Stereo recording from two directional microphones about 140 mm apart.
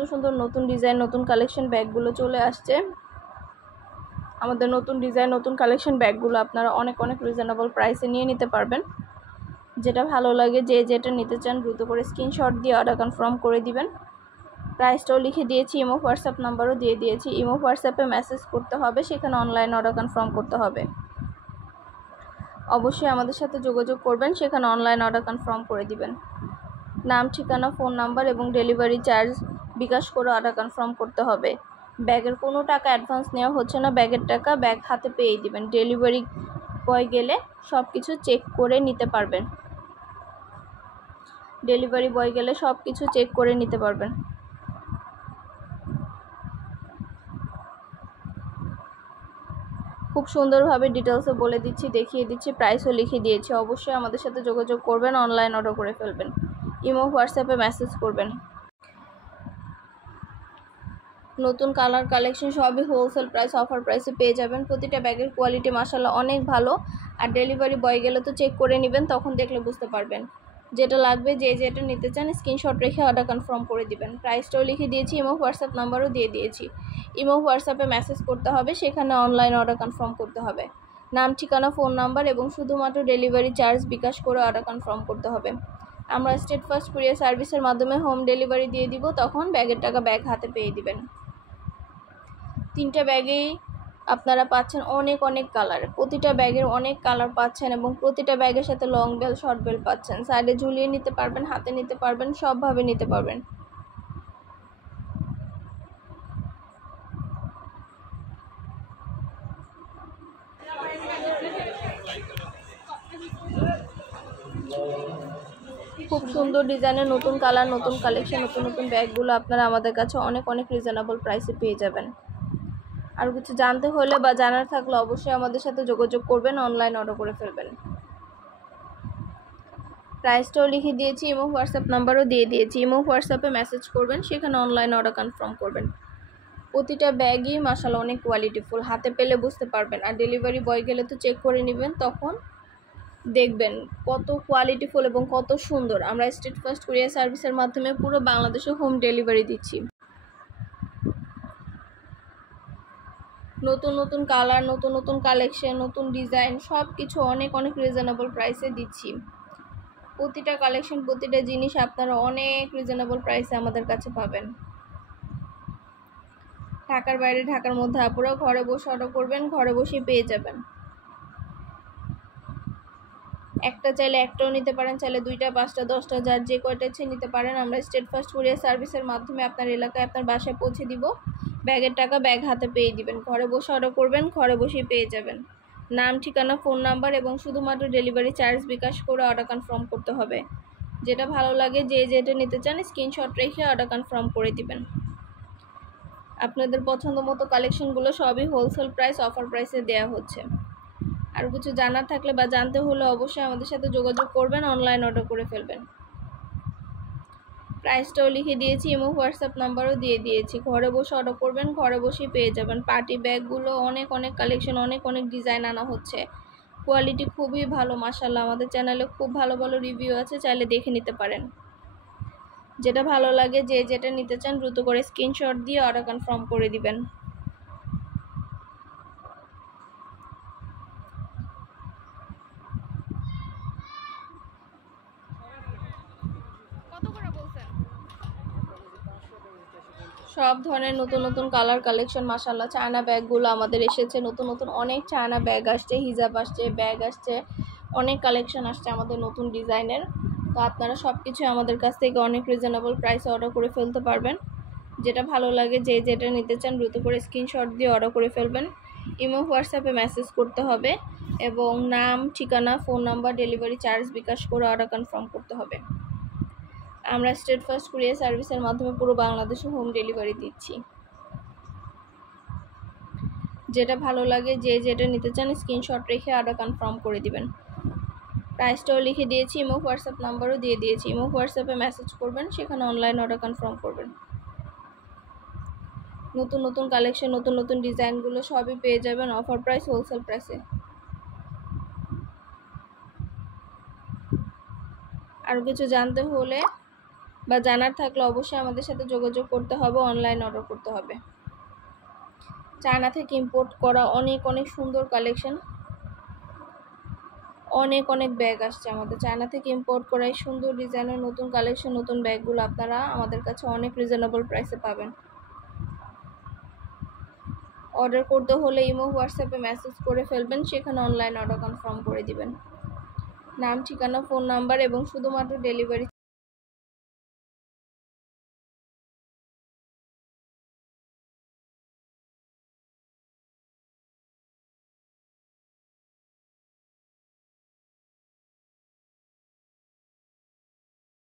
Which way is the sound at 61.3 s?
30° right (ahead or behind).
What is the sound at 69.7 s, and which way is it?
A woman's voice, 55° right (ahead or behind).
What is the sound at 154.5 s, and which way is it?
Speech, 65° right (ahead or behind).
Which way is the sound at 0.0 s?
15° right (ahead or behind).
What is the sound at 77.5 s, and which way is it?
A woman's voice, 30° right (ahead or behind).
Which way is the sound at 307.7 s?
55° right (ahead or behind).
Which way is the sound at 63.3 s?
30° right (ahead or behind).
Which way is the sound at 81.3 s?
25° right (ahead or behind).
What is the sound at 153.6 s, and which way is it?
A woman's voice, 35° right (ahead or behind).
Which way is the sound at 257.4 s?
60° right (ahead or behind).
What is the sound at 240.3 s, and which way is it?
A woman's voice, 65° right (ahead or behind).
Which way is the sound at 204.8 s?
90° right.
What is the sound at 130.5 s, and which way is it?
Speech, 15° right (ahead or behind).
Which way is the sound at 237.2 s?
Centre (ahead or behind).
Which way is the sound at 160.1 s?
80° right.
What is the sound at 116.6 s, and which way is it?
A woman's voice, 10° right (ahead or behind).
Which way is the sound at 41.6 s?
10° right (ahead or behind).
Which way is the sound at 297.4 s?
70° right (ahead or behind).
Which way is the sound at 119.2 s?
5° right (ahead or behind).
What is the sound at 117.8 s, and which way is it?
A woman's voice, 5° left (ahead or behind).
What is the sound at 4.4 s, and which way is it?
A woman's voice, 15° right (ahead or behind).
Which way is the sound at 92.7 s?
45° right (ahead or behind).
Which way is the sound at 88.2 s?
35° right (ahead or behind).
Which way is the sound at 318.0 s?
70° right (ahead or behind).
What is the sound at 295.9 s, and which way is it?
A woman's voice, 85° right.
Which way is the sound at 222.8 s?
75° right (ahead or behind).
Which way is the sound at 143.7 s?
15° right (ahead or behind).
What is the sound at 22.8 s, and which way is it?
A woman's voice, 10° right (ahead or behind).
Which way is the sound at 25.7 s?
20° right (ahead or behind).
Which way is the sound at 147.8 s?
60° right (ahead or behind).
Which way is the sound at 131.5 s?
35° right (ahead or behind).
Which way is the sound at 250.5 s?
55° right (ahead or behind).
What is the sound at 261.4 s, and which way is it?
Speech, 65° right (ahead or behind).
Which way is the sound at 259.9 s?
40° right (ahead or behind).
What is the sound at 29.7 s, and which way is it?
A woman's voice, 15° right (ahead or behind).